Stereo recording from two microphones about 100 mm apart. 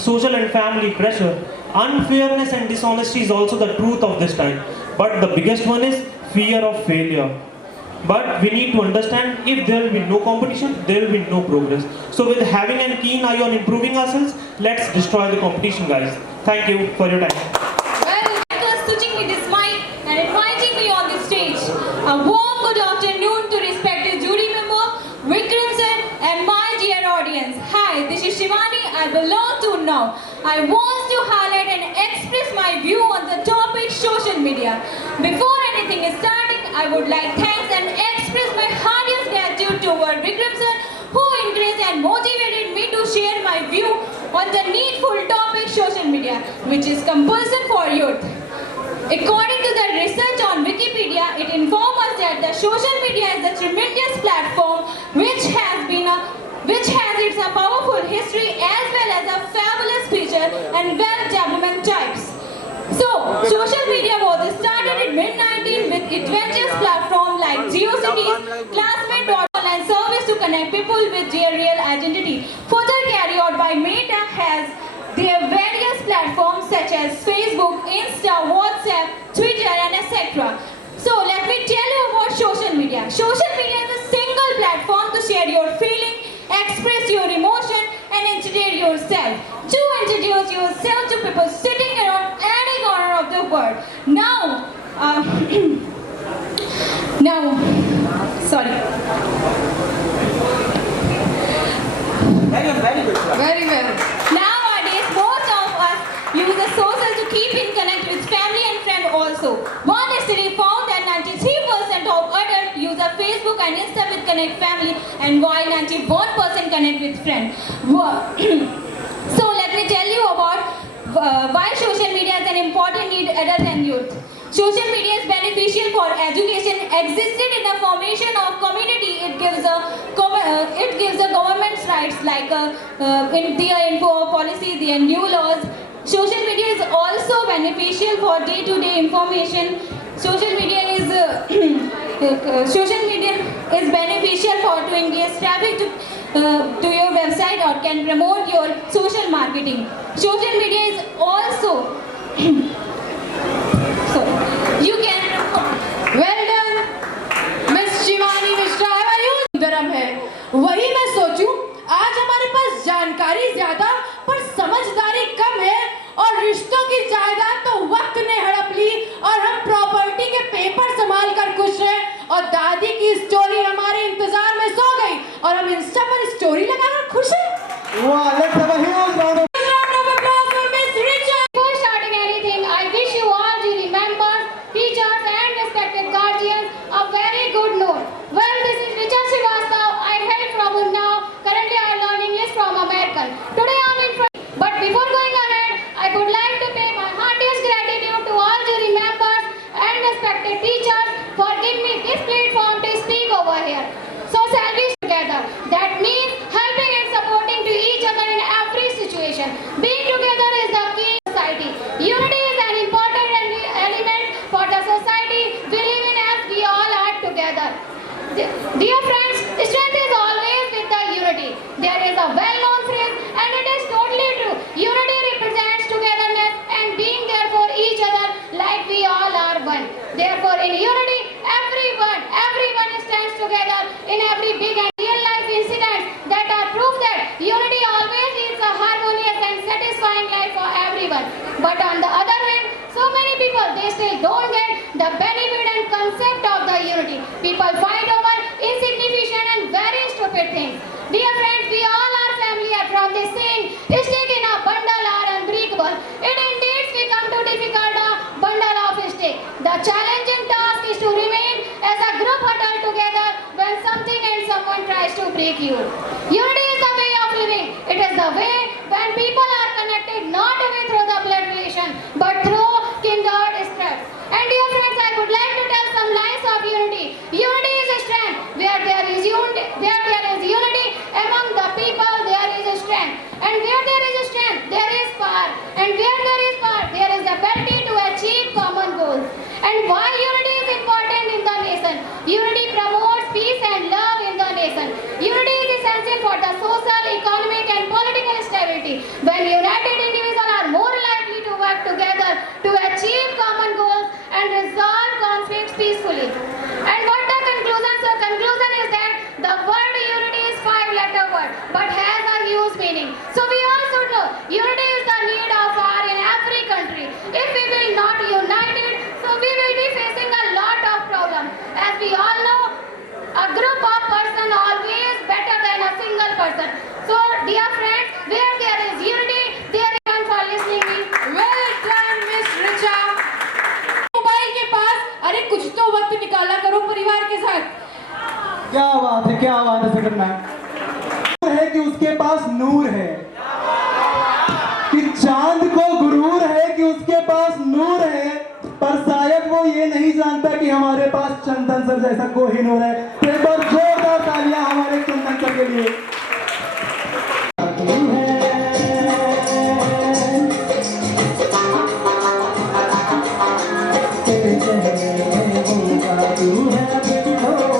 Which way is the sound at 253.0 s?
40° right (ahead or behind).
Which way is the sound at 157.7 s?
40° right (ahead or behind).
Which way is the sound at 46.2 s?
40° right (ahead or behind).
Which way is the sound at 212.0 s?
40° right (ahead or behind).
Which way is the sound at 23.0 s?
40° right (ahead or behind).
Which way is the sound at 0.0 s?
40° right (ahead or behind).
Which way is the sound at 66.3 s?
40° right (ahead or behind).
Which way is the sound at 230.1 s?
40° right (ahead or behind).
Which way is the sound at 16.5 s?
40° right (ahead or behind).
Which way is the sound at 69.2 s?
40° right (ahead or behind).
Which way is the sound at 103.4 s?
40° right (ahead or behind).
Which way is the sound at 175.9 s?
50° right (ahead or behind).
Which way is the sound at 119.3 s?
35° right (ahead or behind).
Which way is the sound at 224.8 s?
40° right (ahead or behind).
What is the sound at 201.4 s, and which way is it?
Child singing, 40° right (ahead or behind).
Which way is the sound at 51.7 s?
40° right (ahead or behind).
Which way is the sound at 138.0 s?
35° right (ahead or behind).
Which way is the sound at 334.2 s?
50° right (ahead or behind).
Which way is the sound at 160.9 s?
50° right (ahead or behind).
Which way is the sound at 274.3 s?
35° right (ahead or behind).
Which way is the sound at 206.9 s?
40° right (ahead or behind).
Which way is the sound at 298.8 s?
40° right (ahead or behind).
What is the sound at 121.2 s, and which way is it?
A woman's voice, 35° right (ahead or behind).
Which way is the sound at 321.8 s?
35° right (ahead or behind).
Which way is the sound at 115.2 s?
40° right (ahead or behind).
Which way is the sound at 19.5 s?
40° right (ahead or behind).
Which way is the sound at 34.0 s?
40° right (ahead or behind).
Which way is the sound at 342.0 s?
35° right (ahead or behind).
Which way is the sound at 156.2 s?
40° right (ahead or behind).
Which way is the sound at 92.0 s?
35° right (ahead or behind).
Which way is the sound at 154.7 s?
40° right (ahead or behind).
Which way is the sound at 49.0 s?
40° right (ahead or behind).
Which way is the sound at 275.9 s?
40° right (ahead or behind).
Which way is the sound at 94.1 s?
40° right (ahead or behind).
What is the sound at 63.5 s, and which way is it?
A woman's voice, 40° right (ahead or behind).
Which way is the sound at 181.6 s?
40° right (ahead or behind).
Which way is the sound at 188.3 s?
40° right (ahead or behind).